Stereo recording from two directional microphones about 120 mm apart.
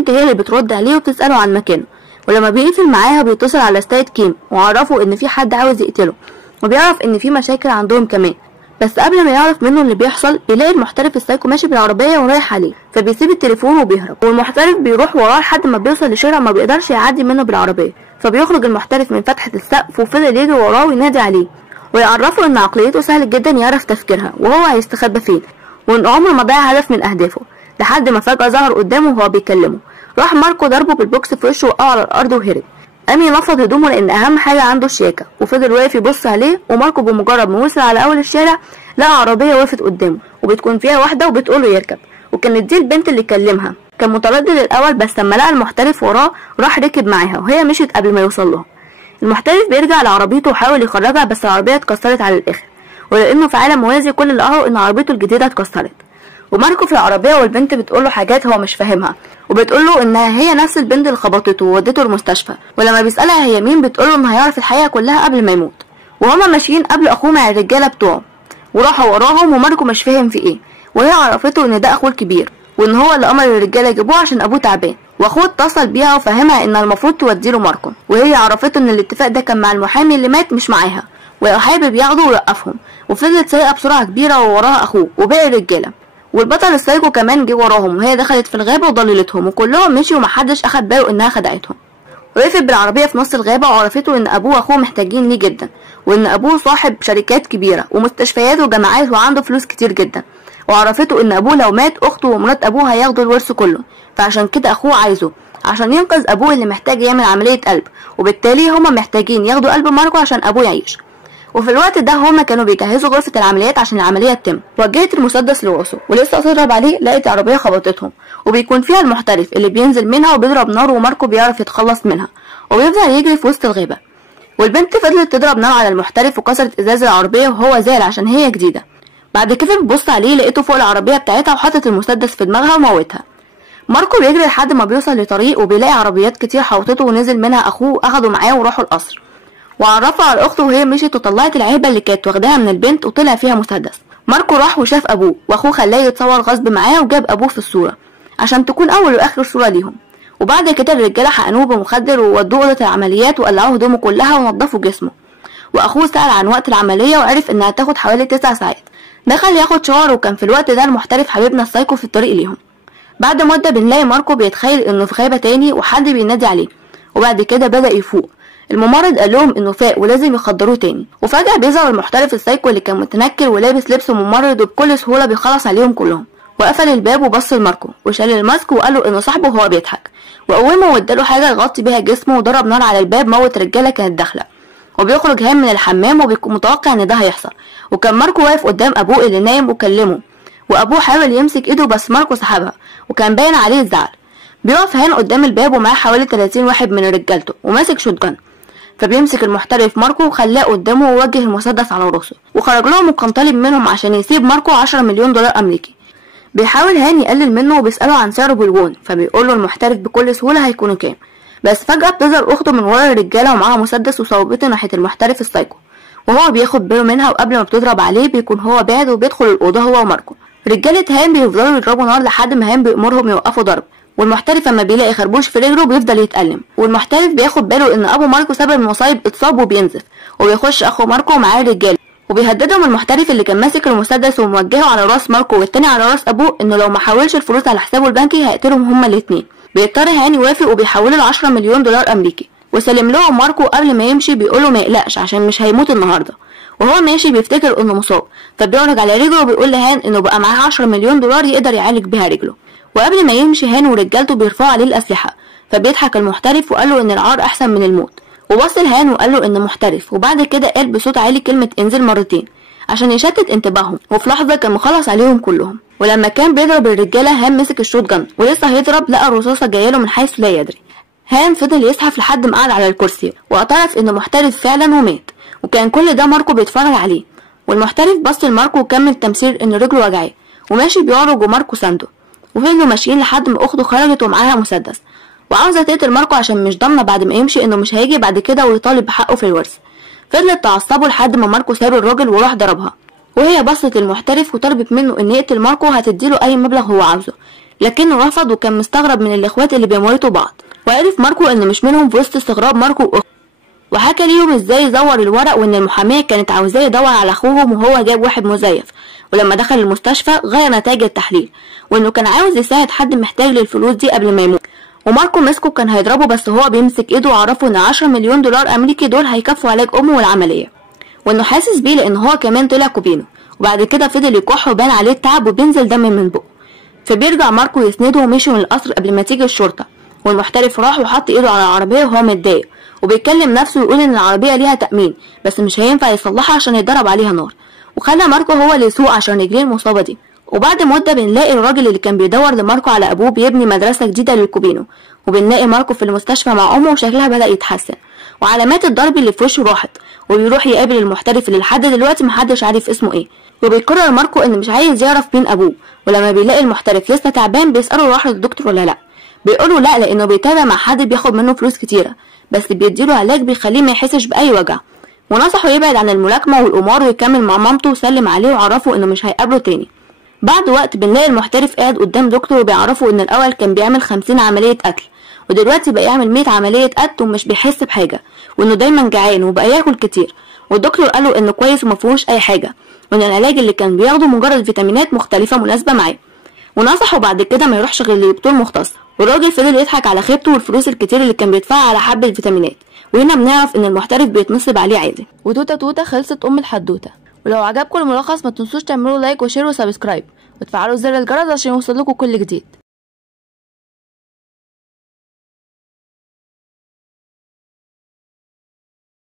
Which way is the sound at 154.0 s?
35° right (ahead or behind).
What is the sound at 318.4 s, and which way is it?
Speech, 40° right (ahead or behind).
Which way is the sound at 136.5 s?
30° right (ahead or behind).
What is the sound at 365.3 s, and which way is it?
Speech, 35° right (ahead or behind).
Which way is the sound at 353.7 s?
35° right (ahead or behind).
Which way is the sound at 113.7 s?
30° right (ahead or behind).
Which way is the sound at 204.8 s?
30° right (ahead or behind).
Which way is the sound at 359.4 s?
35° right (ahead or behind).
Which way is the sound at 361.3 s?
30° right (ahead or behind).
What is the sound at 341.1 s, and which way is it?
A woman's voice, 40° right (ahead or behind).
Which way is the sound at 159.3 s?
35° right (ahead or behind).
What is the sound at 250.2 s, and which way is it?
A woman's voice, 45° right (ahead or behind).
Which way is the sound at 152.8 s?
40° right (ahead or behind).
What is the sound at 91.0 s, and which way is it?
Speech, 35° right (ahead or behind).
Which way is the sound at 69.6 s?
15° right (ahead or behind).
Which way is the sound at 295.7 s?
45° right (ahead or behind).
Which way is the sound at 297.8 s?
55° right (ahead or behind).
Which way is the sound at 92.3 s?
20° right (ahead or behind).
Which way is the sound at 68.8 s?
30° right (ahead or behind).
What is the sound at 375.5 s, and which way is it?
Speech, 35° right (ahead or behind).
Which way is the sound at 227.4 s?
30° right (ahead or behind).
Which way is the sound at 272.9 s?
50° right (ahead or behind).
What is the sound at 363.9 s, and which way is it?
Speech, 45° right (ahead or behind).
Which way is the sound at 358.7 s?
55° right (ahead or behind).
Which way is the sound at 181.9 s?
30° right (ahead or behind).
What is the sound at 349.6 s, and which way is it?
A woman's voice, 50° right (ahead or behind).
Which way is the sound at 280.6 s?
35° right (ahead or behind).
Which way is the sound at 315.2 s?
35° right (ahead or behind).